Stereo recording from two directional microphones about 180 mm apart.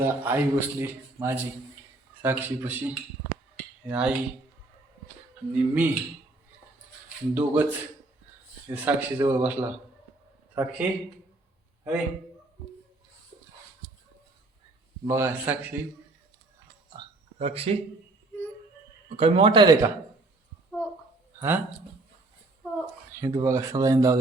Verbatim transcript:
आई बसली माझी साक्षीपाशी, आई आणि मी दोघंच साक्षी जवळ बसला. साक्षी अरे बघा साक्षी साक्षी कमी मोठा आहे का? हा हे तू बघा सलाईन लावलं.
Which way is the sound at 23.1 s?
15° right (ahead or behind).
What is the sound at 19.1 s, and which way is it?
A man's voice, 30° right (ahead or behind).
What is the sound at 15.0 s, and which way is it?
Speech, 15° right (ahead or behind).